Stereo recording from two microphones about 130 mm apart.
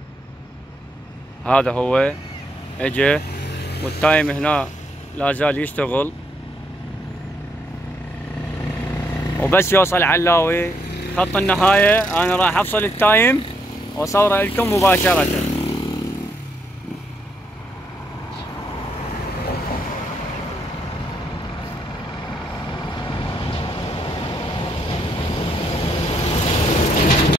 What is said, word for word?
هذا هو اجى، والتايم هنا لا زال يشتغل، وبس يوصل علاوي خط النهاية انا راح افصل التايم واصوره لكم مباشرة.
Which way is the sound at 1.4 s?
10° left (ahead or behind).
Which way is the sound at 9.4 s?
15° left (ahead or behind).